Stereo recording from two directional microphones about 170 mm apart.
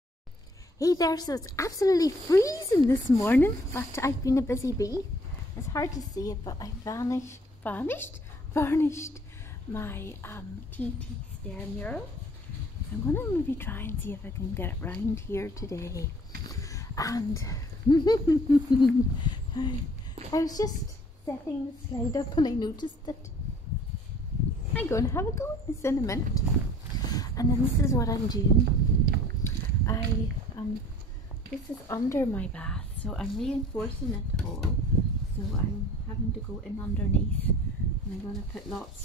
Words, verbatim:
Hey there, so it's absolutely freezing this morning, but I've been a busy bee. It's hard to see it, but I vanished, vanished, varnished my um, T T stair mural. I'm going to maybe try and see if I can get it round here today. And I was just setting the slide up and I noticed that I'm going to have a go at this in a minute. And then this is what I'm doing. I um this is under my bath, so I'm reinforcing it all, so I'm having to go in underneath, and I'm going to put lots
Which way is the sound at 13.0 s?
10° left (ahead or behind).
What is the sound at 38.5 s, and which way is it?
Speech, 5° left (ahead or behind).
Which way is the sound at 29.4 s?
15° left (ahead or behind).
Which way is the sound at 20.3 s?
20° left (ahead or behind).